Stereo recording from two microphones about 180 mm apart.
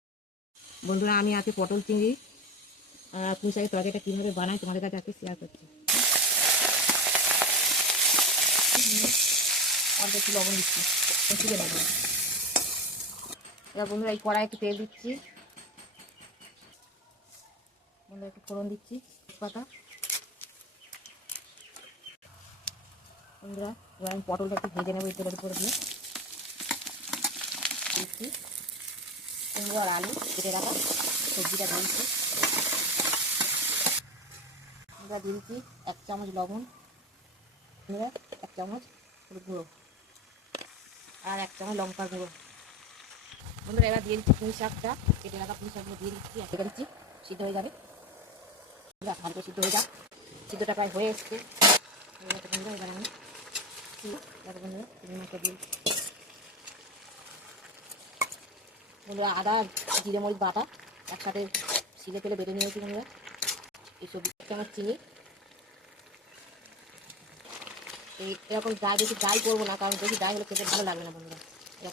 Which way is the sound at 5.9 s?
Centre (ahead or behind).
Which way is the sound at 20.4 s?
10° left (ahead or behind).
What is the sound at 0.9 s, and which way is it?
Speech, 55° left (ahead or behind).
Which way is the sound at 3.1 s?
40° left (ahead or behind).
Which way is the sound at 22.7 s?
5° left (ahead or behind).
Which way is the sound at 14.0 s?
5° left (ahead or behind).